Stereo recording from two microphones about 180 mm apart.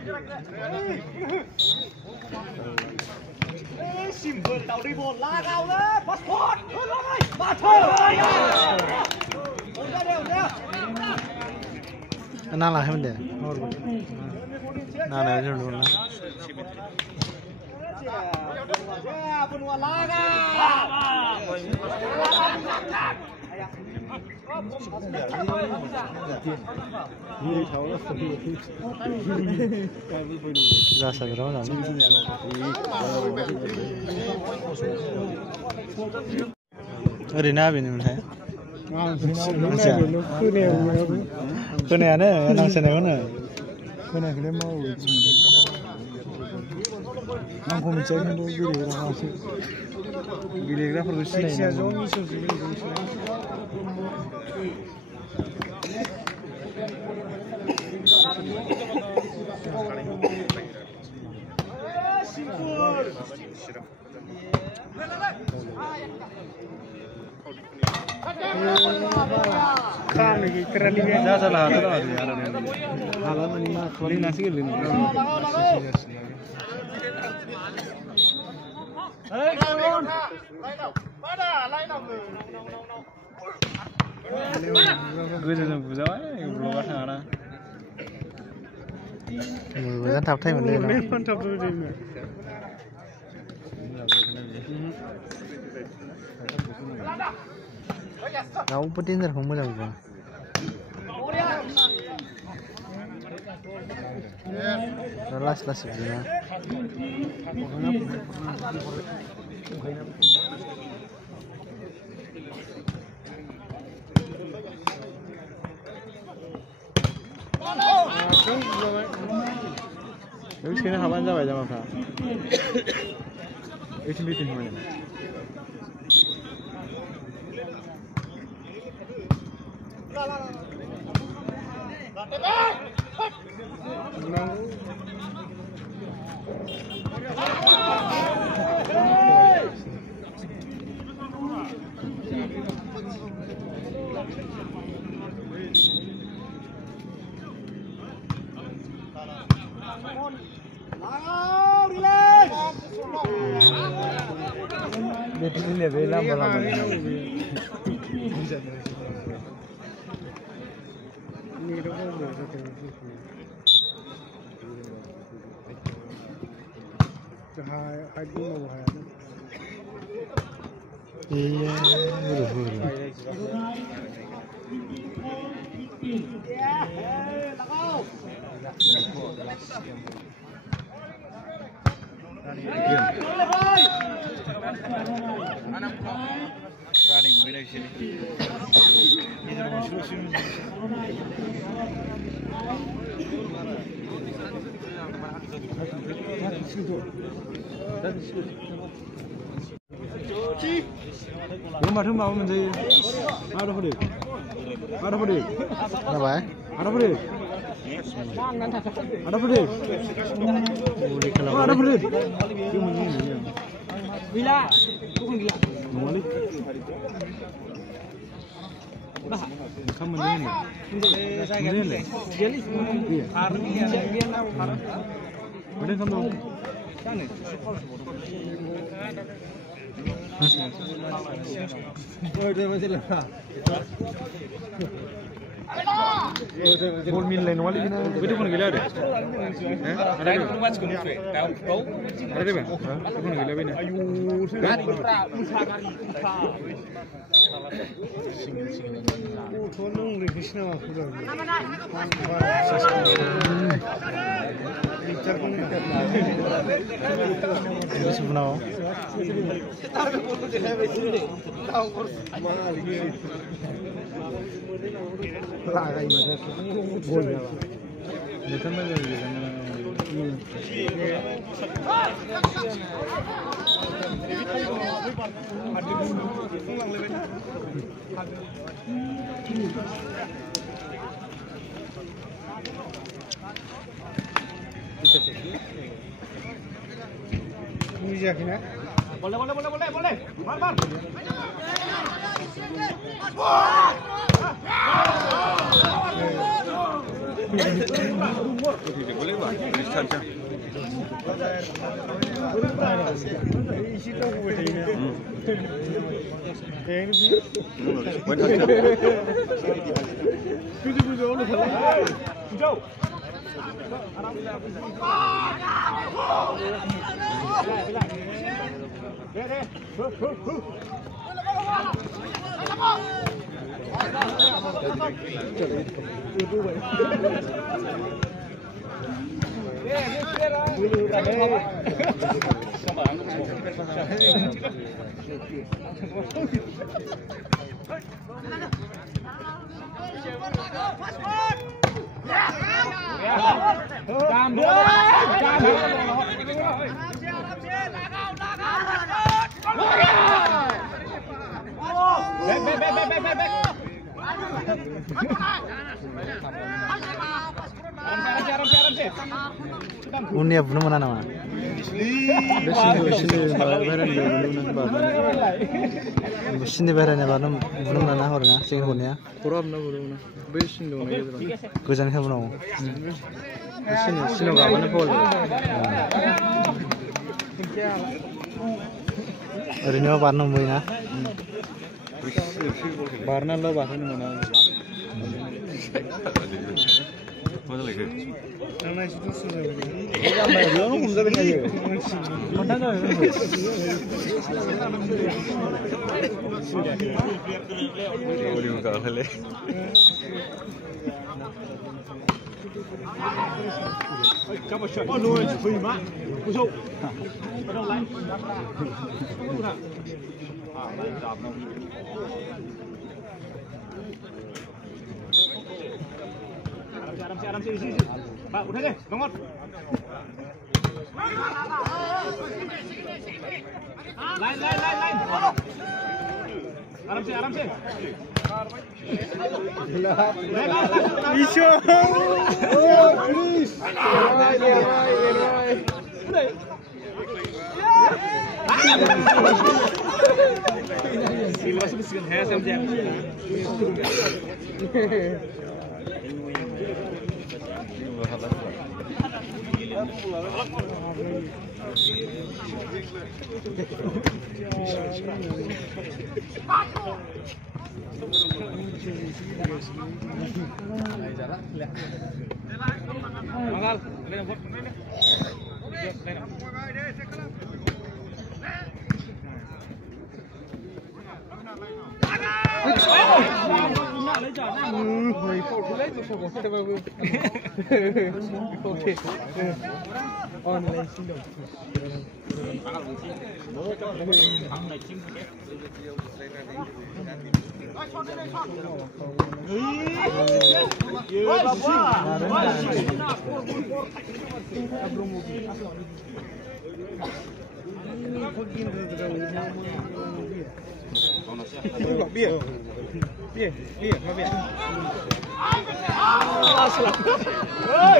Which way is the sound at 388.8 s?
50° left (ahead or behind).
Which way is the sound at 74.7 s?
45° left (ahead or behind).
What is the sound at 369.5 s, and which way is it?
Speech, 15° left (ahead or behind).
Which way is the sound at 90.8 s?
55° left (ahead or behind).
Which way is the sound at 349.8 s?
40° left (ahead or behind).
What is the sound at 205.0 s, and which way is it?
Speech, 20° left (ahead or behind).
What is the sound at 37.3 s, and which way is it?
A man's voice, 25° right (ahead or behind).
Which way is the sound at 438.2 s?
35° right (ahead or behind).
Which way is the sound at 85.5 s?
5° right (ahead or behind).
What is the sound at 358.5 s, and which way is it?
Music, 50° left (ahead or behind).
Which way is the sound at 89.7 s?
25° left (ahead or behind).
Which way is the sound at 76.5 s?
25° left (ahead or behind).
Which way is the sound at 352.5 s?
45° left (ahead or behind).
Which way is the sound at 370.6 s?
10° left (ahead or behind).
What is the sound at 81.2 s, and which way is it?
Basketball bounce, 15° right (ahead or behind).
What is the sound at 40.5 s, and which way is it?
Speech, 40° left (ahead or behind).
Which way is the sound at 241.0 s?
65° left (ahead or behind).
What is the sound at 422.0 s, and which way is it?
Speech, 30° right (ahead or behind).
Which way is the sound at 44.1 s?
15° left (ahead or behind).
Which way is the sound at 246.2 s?
50° left (ahead or behind).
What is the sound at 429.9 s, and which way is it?
A man's voice, 60° left (ahead or behind).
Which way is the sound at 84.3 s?
35° left (ahead or behind).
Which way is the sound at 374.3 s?
15° left (ahead or behind).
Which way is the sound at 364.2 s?
60° left (ahead or behind).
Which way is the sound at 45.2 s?
25° right (ahead or behind).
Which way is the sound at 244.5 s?
70° left (ahead or behind).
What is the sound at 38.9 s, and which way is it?
A man's voice, 45° left (ahead or behind).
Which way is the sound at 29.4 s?
50° left (ahead or behind).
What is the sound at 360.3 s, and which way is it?
Speech, 25° left (ahead or behind).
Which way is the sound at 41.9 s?
35° right (ahead or behind).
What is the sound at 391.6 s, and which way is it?
Speech, 50° left (ahead or behind).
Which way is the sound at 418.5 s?
50° left (ahead or behind).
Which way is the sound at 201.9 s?
15° left (ahead or behind).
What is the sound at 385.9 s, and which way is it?
A man's voice, 15° left (ahead or behind).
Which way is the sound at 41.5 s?
30° right (ahead or behind).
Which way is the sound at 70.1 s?
45° left (ahead or behind).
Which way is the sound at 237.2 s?
10° left (ahead or behind).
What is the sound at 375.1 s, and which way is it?
Speech, 45° left (ahead or behind).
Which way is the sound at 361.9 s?
45° left (ahead or behind).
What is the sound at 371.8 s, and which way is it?
A man's voice, 35° left (ahead or behind).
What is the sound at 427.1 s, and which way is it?
Speech, 50° left (ahead or behind).